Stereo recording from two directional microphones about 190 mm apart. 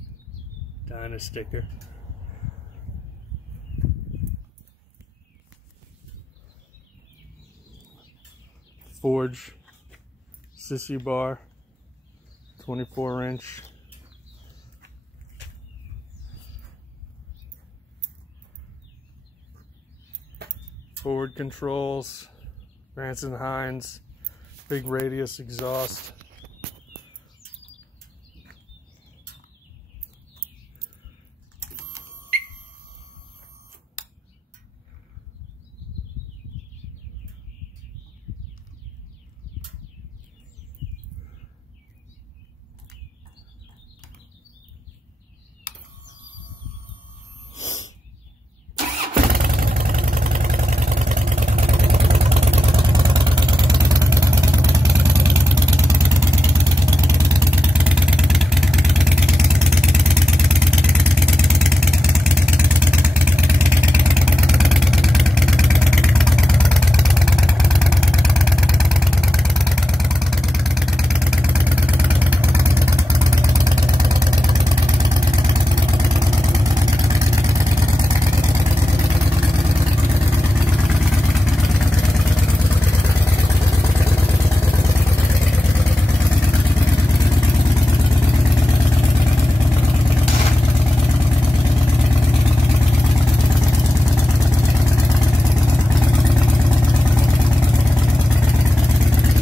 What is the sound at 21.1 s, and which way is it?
Speech, 25° left (ahead or behind).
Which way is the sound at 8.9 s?
Centre (ahead or behind).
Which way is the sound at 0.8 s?
35° left (ahead or behind).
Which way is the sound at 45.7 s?
45° left (ahead or behind).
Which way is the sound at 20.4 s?
60° right (ahead or behind).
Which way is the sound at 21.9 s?
15° left (ahead or behind).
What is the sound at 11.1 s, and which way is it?
Speech, 10° left (ahead or behind).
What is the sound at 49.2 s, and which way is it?
Vehicle, 50° right (ahead or behind).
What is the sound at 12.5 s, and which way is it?
Speech, 10° left (ahead or behind).